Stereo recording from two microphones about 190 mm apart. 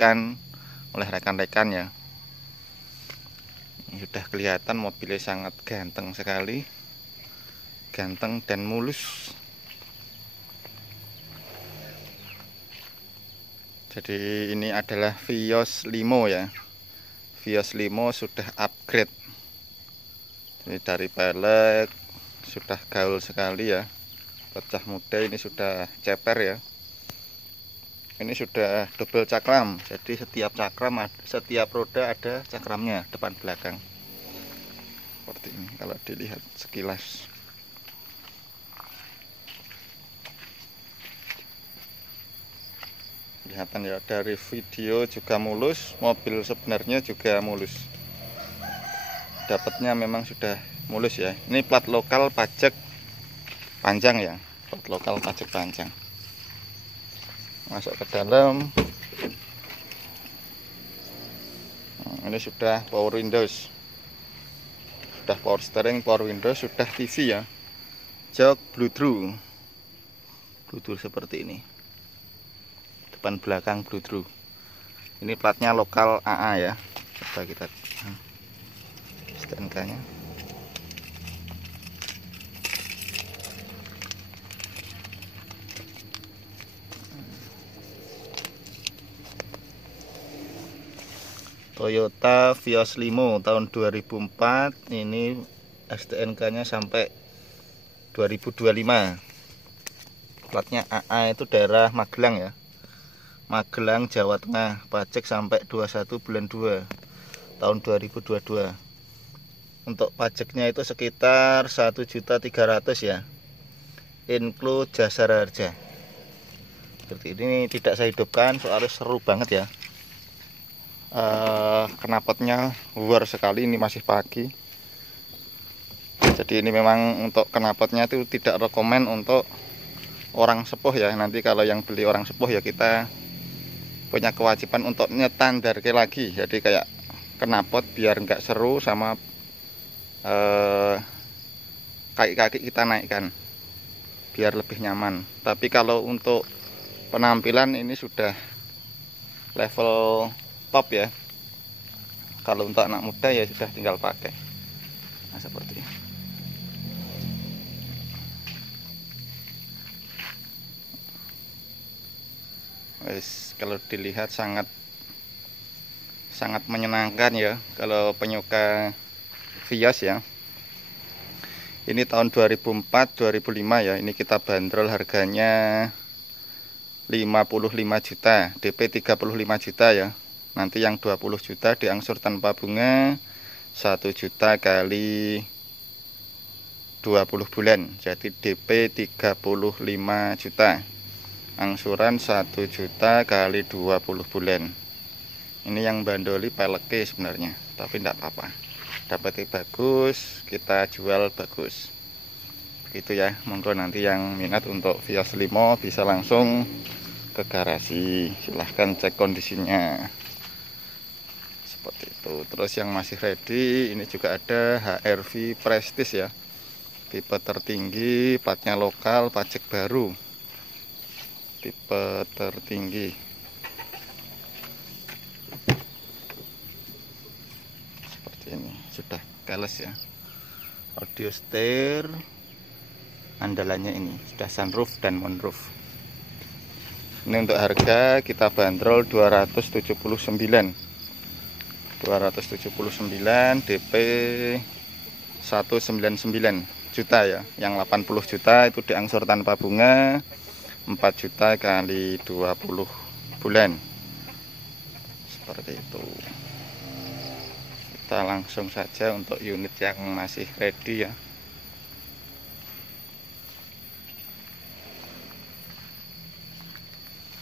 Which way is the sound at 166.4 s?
Centre (ahead or behind).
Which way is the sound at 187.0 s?
Centre (ahead or behind).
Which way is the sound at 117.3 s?
10° right (ahead or behind).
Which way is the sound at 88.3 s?
25° right (ahead or behind).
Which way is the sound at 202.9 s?
5° left (ahead or behind).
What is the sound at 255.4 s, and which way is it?
Speech, centre (ahead or behind).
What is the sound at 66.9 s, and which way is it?
Speech, centre (ahead or behind).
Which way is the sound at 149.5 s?
5° left (ahead or behind).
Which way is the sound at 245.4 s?
5° left (ahead or behind).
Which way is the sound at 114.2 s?
Centre (ahead or behind).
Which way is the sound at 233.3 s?
10° right (ahead or behind).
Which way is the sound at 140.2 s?
5° left (ahead or behind).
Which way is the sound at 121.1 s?
10° right (ahead or behind).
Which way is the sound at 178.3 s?
Centre (ahead or behind).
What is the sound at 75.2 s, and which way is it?
Speech, centre (ahead or behind).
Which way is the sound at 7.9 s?
Centre (ahead or behind).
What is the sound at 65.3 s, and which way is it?
Speech, 5° left (ahead or behind).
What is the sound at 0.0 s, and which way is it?
Speech, centre (ahead or behind).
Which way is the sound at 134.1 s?
Centre (ahead or behind).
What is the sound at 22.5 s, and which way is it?
Speech, 5° left (ahead or behind).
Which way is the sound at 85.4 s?
25° right (ahead or behind).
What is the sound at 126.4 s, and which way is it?
Speech, 5° right (ahead or behind).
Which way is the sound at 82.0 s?
40° right (ahead or behind).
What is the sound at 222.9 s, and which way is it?
Speech, centre (ahead or behind).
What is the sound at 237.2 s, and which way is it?
Speech, centre (ahead or behind).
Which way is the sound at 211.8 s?
Centre (ahead or behind).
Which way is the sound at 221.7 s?
5° left (ahead or behind).